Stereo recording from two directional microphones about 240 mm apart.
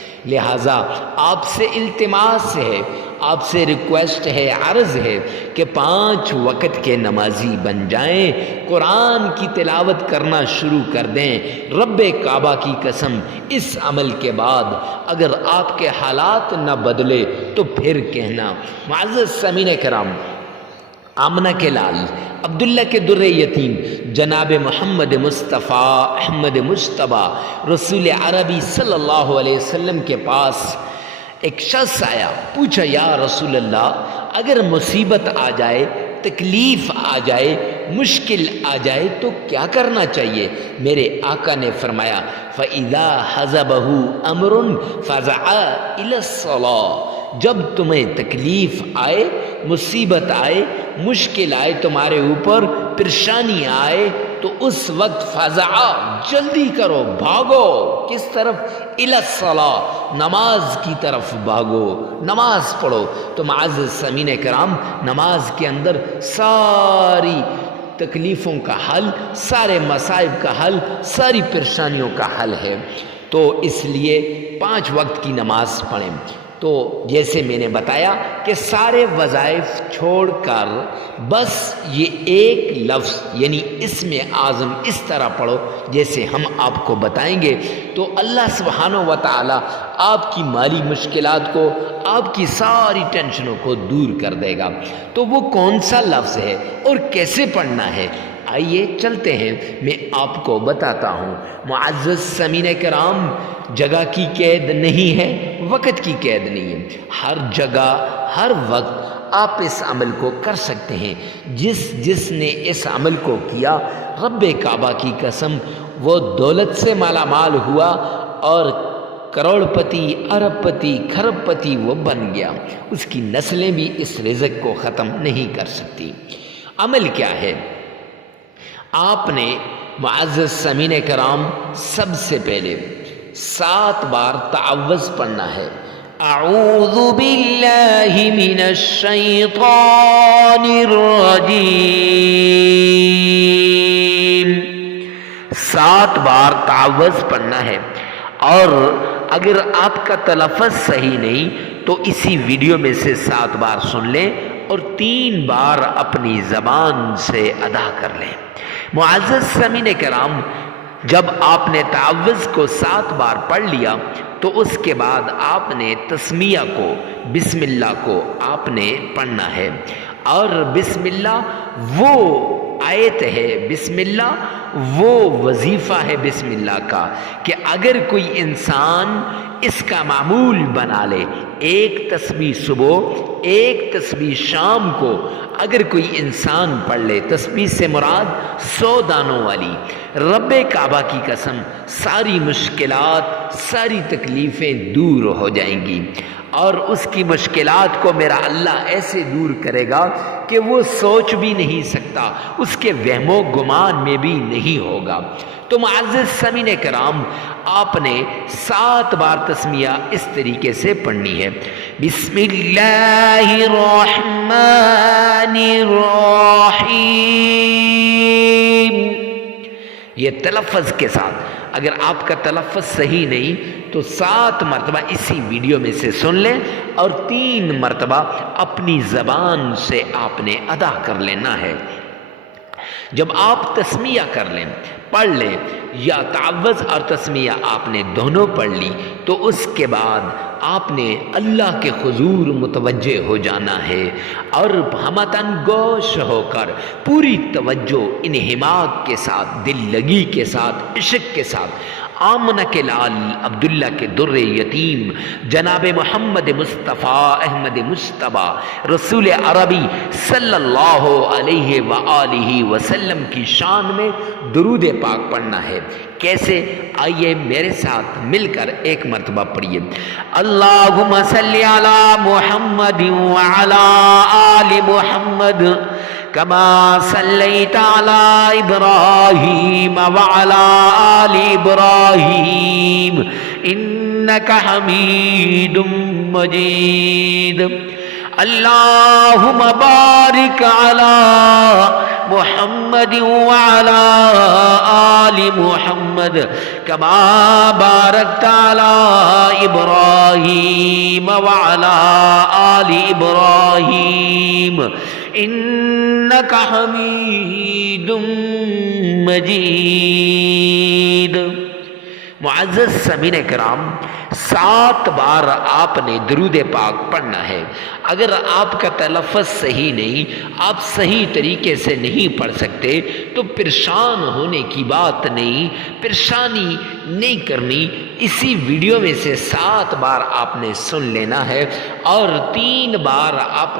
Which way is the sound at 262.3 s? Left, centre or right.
Right.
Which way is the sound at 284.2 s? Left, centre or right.
Right.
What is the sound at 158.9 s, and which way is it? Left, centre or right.
A man's voice, right.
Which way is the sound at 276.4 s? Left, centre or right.
Right.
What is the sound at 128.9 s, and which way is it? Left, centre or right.
Music, right.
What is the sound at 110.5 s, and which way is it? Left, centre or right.
A man's voice, right.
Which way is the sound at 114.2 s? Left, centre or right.
Right.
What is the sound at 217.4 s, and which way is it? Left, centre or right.
Music, right.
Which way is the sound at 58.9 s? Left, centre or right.
Right.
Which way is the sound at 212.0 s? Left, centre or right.
Right.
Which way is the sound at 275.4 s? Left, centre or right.
Right.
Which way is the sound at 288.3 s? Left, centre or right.
Right.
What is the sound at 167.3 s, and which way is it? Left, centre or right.
A man's voice, right.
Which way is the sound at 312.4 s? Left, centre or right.
Right.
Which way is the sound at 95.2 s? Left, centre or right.
Right.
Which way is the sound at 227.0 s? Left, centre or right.
Centre.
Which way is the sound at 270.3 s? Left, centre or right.
Right.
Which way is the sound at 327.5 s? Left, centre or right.
Right.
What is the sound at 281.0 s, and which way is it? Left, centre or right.
A man's voice, right.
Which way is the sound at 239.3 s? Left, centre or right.
Right.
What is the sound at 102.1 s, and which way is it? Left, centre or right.
A man's voice, right.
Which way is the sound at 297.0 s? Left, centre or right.
Right.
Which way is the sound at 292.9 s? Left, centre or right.
Right.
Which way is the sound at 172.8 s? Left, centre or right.
Right.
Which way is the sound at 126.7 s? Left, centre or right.
Right.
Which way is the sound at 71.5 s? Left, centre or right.
Centre.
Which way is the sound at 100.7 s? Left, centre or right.
Centre.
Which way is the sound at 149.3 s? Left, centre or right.
Right.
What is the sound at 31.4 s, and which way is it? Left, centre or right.
A man's voice, right.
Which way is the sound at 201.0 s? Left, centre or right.
Right.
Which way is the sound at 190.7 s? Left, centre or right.
Right.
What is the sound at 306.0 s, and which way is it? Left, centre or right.
Mantra, right.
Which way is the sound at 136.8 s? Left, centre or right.
Right.